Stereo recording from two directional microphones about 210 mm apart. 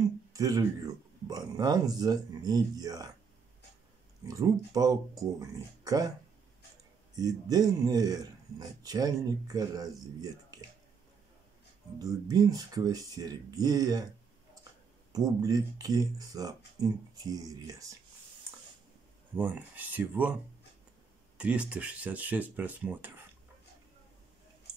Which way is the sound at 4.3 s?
15° right (ahead or behind).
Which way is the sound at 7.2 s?
20° right (ahead or behind).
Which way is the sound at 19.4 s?
10° right (ahead or behind).